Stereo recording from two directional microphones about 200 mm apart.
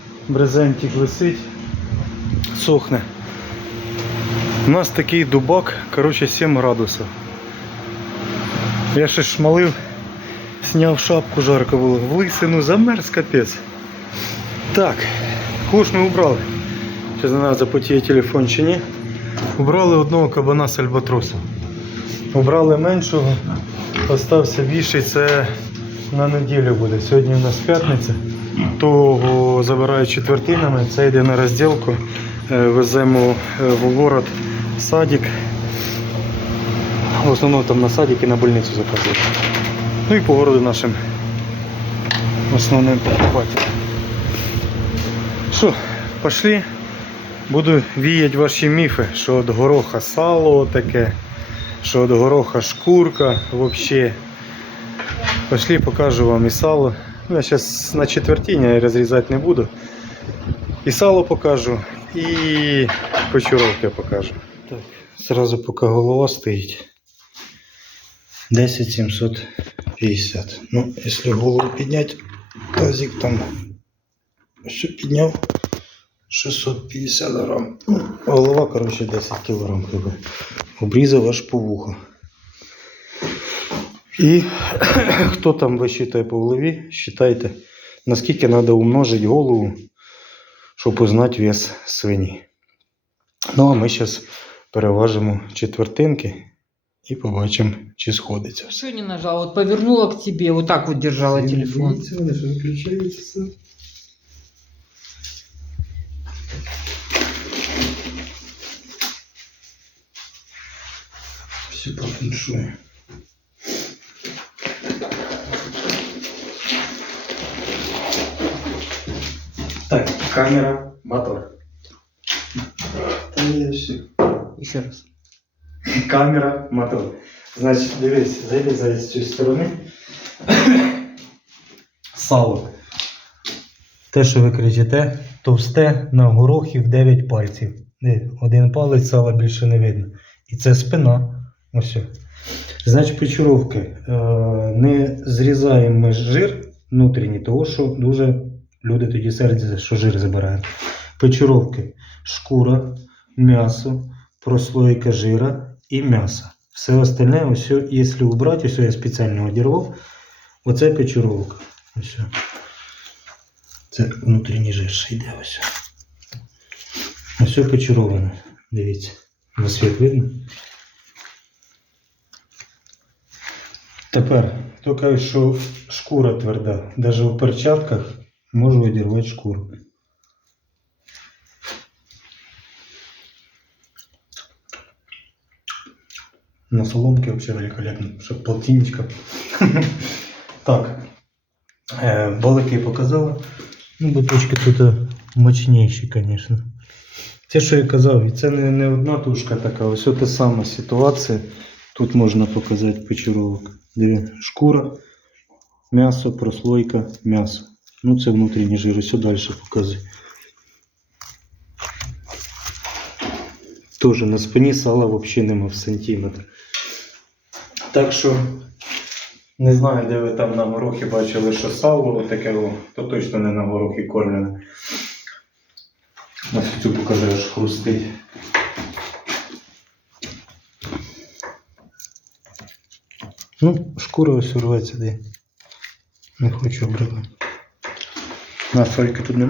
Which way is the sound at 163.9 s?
35° right (ahead or behind).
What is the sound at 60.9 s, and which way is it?
Speech, centre (ahead or behind).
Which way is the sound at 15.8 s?
5° right (ahead or behind).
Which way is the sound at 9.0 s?
10° right (ahead or behind).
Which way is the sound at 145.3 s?
25° right (ahead or behind).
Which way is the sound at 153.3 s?
25° right (ahead or behind).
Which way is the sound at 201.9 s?
30° right (ahead or behind).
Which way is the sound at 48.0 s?
5° right (ahead or behind).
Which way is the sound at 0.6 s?
35° left (ahead or behind).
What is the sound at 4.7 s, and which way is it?
Speech, 5° right (ahead or behind).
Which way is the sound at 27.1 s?
5° right (ahead or behind).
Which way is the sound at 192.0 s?
10° right (ahead or behind).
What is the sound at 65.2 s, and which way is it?
Speech, 5° right (ahead or behind).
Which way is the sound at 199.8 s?
20° right (ahead or behind).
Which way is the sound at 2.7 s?
40° left (ahead or behind).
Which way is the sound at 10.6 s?
5° right (ahead or behind).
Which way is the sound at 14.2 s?
15° right (ahead or behind).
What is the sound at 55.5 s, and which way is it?
Speech, centre (ahead or behind).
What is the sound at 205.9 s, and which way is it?
Speech, 35° right (ahead or behind).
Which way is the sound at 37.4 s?
20° right (ahead or behind).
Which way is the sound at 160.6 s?
30° right (ahead or behind).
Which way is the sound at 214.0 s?
40° right (ahead or behind).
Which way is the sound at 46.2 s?
15° right (ahead or behind).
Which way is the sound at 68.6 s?
5° right (ahead or behind).